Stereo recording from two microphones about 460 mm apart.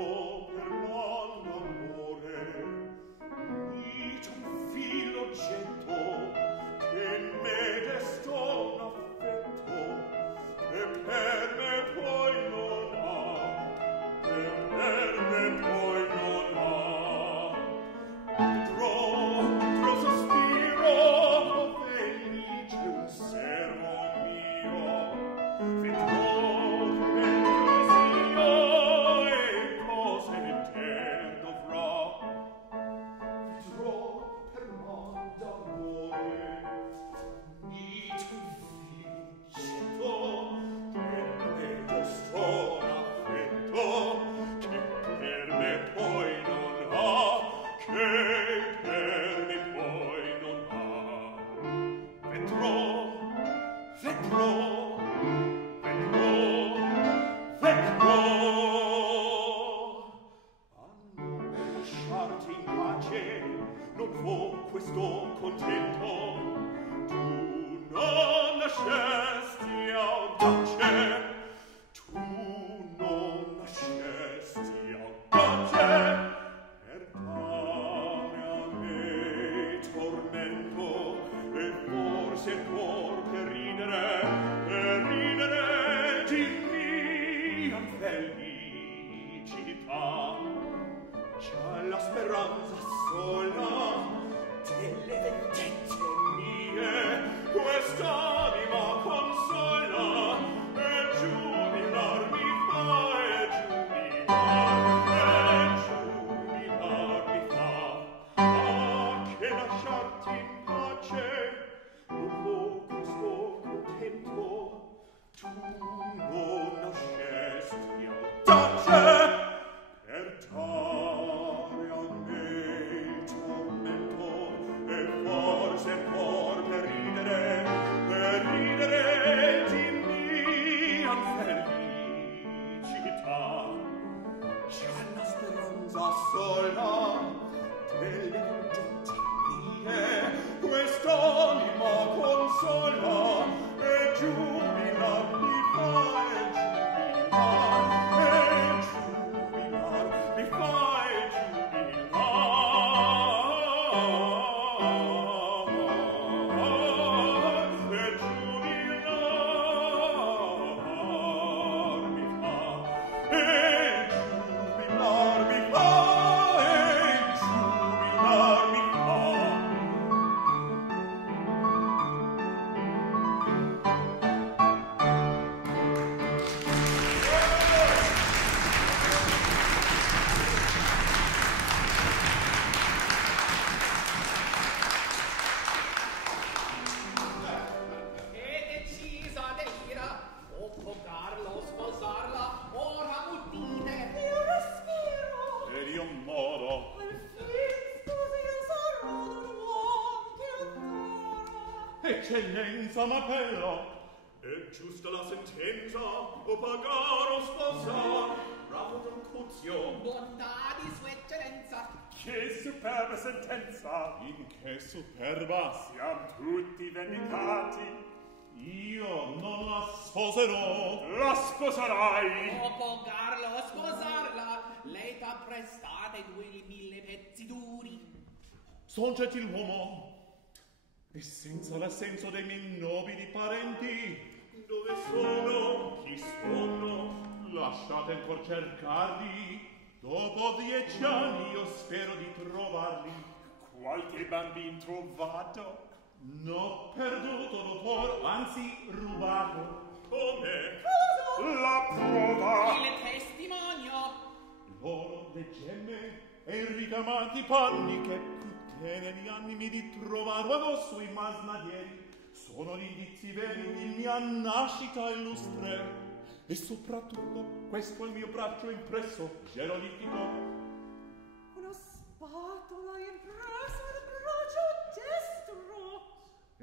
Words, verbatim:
per l'amore di un filo oggetto che in me destò un affetto che per me poi non ha, che per me poi non ha. Troppo sospiro felice un servo mio, vedrò non fu questo contento, tu non lasciasti audace, tu non lasciasti audace, per dare a me tormento, e forse ancor per ridere, per ridere di mia felicità. C'è la speranza sola delle vendette mie, quest'anima consola e giubilar mi fa, e giubilar, e giubilar mi fa. Ah, che lasciarti in pace non fu questo contento, tu non nascesti audace per dare a me tormento, e forse ancor per ridere, per ridere di mia felicità. C'è la speranza sola delle vendette mie, quest'anima consola e giubila mi fa, e giubila, e giubila mi fa, e giubila. Eccellenza m'appello, è giusta la sentenza, o pagar o sposar, bravo Don Cuzio, bontà di sua eccellenza. Che superba sentenza! In che superba? Siamo tutti vendicati. Io non la sposerò. La sposerai. O pagarlo o sposarla, lei t'ha prestate due mille pezzi duri. Son gentiluomo, e senza l'assenso dei miei nobili parenti. Dove sono? Chi sono? Lasciate ancor cercarli. Dopo dieci anni io spero di trovarli. Qualche bambin trovato? No, perduto, dottor, anzi rubato. Come? Cosa? La prova! Il testimonio! L'oro, le gemme e i ricamanti panni che e negli anni mi di trovaro addosso i masnadieri sono gli indizi veri di mia nascita illustre, e soprattutto questo è il mio braccio impresso gerogliffico. Una spatola impressa nel braccio destro.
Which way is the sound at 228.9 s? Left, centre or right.
Right.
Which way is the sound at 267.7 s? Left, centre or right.
Centre.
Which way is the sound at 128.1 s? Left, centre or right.
Centre.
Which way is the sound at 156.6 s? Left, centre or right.
Centre.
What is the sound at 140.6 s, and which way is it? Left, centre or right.
Music, centre.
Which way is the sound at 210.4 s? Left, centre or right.
Left.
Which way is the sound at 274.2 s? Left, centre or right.
Centre.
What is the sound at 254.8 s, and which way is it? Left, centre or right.
Music, centre.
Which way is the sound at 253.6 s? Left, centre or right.
Centre.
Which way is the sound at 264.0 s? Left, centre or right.
Centre.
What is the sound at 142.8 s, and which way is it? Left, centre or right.
Music, centre.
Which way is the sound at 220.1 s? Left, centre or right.
Centre.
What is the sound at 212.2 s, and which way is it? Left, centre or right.
A man's voice, centre.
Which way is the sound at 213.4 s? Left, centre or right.
Centre.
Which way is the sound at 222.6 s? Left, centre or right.
Centre.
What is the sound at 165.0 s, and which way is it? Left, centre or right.
Music, centre.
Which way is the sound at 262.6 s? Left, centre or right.
Centre.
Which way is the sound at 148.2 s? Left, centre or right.
Centre.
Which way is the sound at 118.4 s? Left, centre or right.
Centre.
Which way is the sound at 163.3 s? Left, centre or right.
Centre.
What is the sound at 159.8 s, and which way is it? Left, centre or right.
Opera, centre.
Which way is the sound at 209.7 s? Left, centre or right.
Left.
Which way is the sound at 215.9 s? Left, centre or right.
Centre.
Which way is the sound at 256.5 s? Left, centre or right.
Centre.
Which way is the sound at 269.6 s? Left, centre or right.
Centre.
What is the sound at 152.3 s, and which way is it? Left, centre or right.
Opera, centre.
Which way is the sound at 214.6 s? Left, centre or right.
Centre.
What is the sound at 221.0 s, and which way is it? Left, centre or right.
A man's voice, centre.